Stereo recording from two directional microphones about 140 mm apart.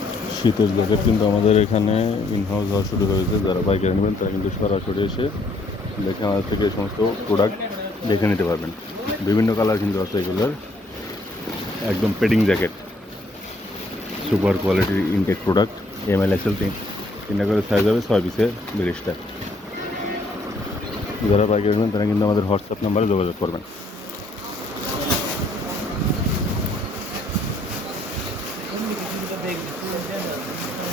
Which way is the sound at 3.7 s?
55° left (ahead or behind).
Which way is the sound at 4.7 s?
40° left (ahead or behind).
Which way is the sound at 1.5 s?
50° left (ahead or behind).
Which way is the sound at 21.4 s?
50° left (ahead or behind).